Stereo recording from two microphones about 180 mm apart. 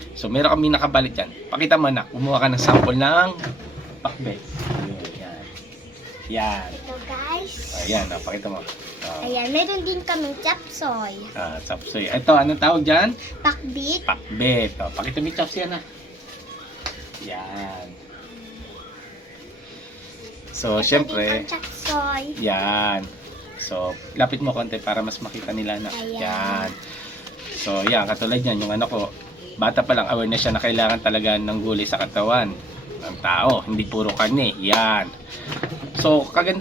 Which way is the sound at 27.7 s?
10° left (ahead or behind).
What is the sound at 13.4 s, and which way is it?
A woman's voice, 15° right (ahead or behind).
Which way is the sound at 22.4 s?
15° left (ahead or behind).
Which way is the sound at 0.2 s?
5° left (ahead or behind).